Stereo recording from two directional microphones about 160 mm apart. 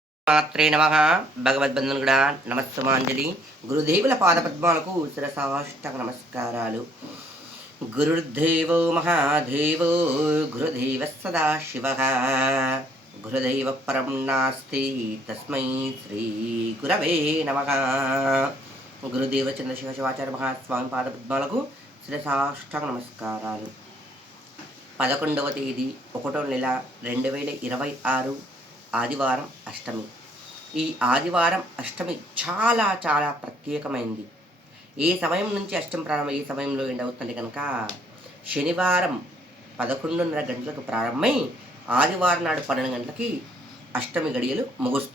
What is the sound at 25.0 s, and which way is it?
Speech, 10° right (ahead or behind).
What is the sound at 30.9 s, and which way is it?
Speech, 5° right (ahead or behind).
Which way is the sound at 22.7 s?
10° right (ahead or behind).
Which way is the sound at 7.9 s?
10° right (ahead or behind).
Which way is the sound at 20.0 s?
10° right (ahead or behind).